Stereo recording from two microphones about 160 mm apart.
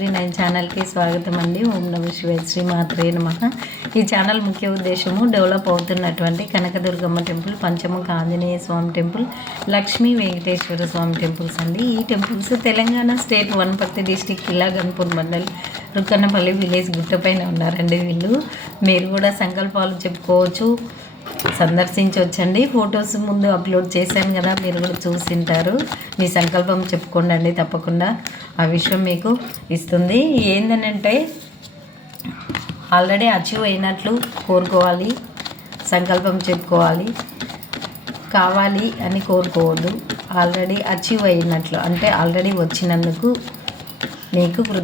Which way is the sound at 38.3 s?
20° left (ahead or behind).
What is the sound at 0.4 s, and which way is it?
A woman's voice, 20° left (ahead or behind).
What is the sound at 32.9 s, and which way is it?
A woman's voice, 15° left (ahead or behind).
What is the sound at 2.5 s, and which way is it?
A woman's voice, 20° left (ahead or behind).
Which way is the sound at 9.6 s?
20° left (ahead or behind).